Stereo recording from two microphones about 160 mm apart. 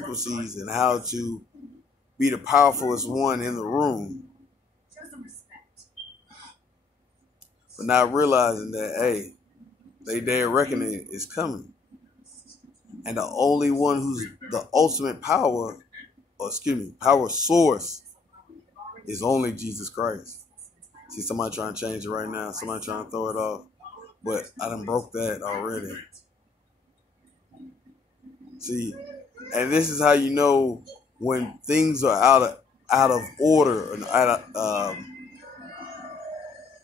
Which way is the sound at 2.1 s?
5° right (ahead or behind).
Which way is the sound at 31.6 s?
5° right (ahead or behind).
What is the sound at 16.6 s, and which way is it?
Speech, 5° right (ahead or behind).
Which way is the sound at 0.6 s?
5° right (ahead or behind).